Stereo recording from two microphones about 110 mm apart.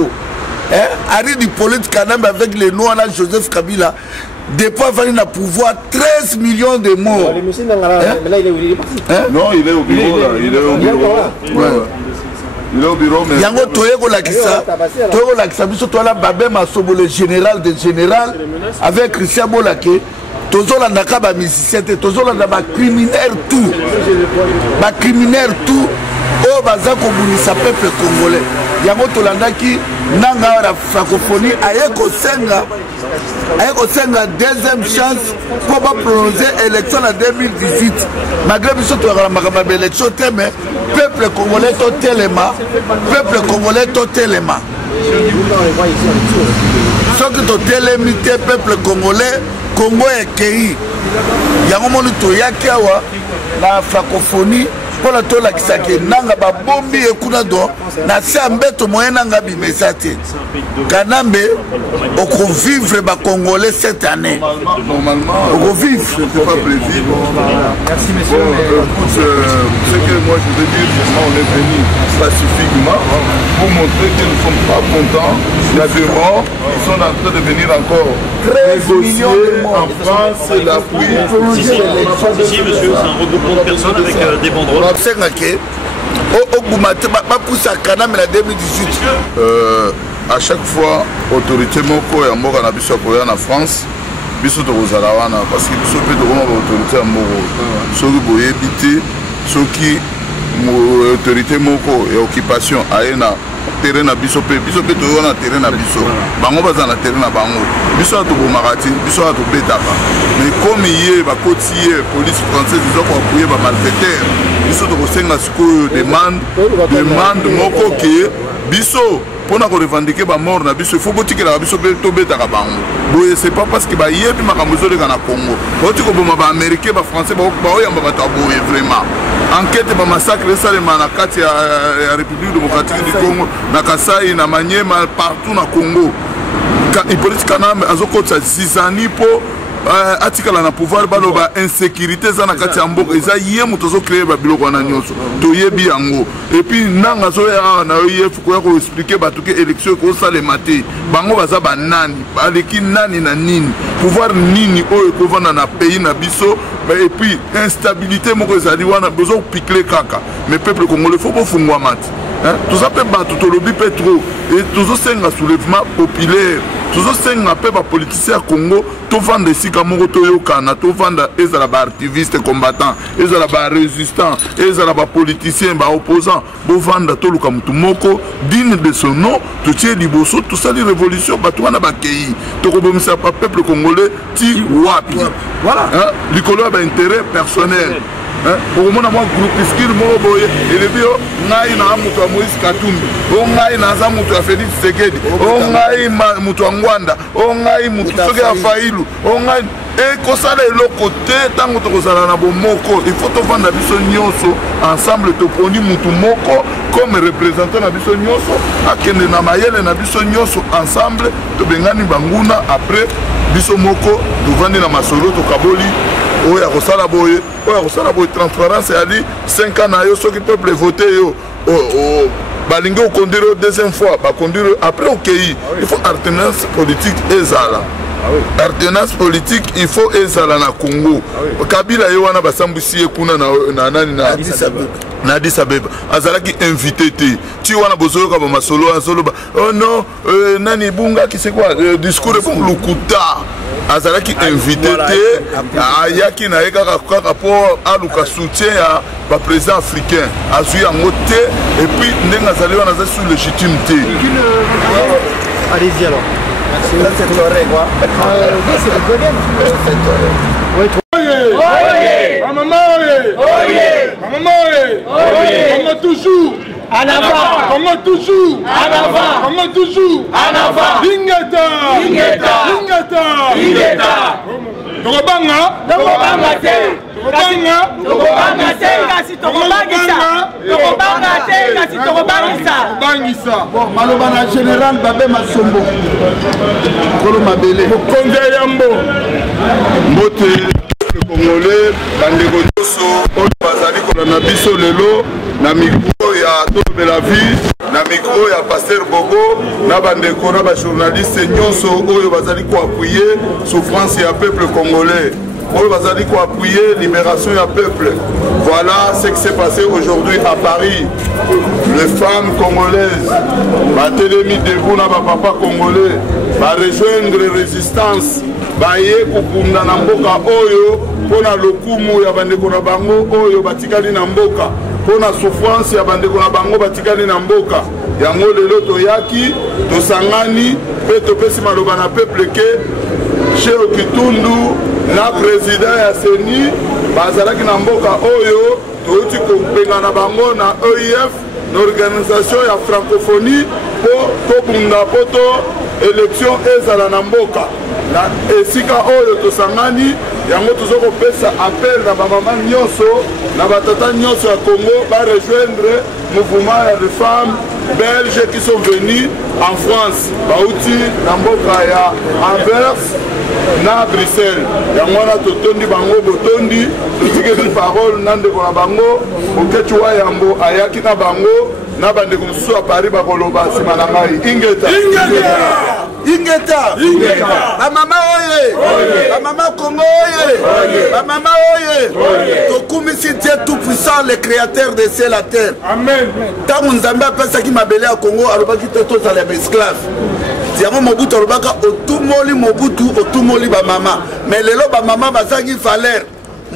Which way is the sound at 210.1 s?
Centre (ahead or behind).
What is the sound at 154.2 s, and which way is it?
A man's voice, 5° left (ahead or behind).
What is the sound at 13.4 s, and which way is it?
A man's voice, 5° right (ahead or behind).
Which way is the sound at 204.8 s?
Centre (ahead or behind).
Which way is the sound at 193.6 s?
Centre (ahead or behind).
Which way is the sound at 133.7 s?
Centre (ahead or behind).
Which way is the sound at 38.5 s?
5° right (ahead or behind).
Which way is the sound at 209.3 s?
5° left (ahead or behind).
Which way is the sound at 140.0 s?
Centre (ahead or behind).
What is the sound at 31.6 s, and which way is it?
A man's voice, 25° right (ahead or behind).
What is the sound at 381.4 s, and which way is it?
A man's voice, 5° left (ahead or behind).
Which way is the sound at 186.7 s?
15° left (ahead or behind).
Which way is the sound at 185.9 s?
15° left (ahead or behind).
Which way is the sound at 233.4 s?
5° left (ahead or behind).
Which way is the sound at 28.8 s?
Centre (ahead or behind).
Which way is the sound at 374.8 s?
Centre (ahead or behind).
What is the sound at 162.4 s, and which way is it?
Music, 5° left (ahead or behind).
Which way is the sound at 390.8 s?
Centre (ahead or behind).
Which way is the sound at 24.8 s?
5° right (ahead or behind).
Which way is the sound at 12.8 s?
25° left (ahead or behind).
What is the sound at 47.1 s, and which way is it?
Speech, 10° right (ahead or behind).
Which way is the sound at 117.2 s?
Centre (ahead or behind).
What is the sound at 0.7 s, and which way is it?
A man's voice, centre (ahead or behind).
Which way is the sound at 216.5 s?
Centre (ahead or behind).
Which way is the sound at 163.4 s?
5° left (ahead or behind).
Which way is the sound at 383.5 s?
Centre (ahead or behind).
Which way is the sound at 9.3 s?
25° left (ahead or behind).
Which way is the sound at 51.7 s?
Centre (ahead or behind).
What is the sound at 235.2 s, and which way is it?
A man's voice, centre (ahead or behind).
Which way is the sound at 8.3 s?
40° left (ahead or behind).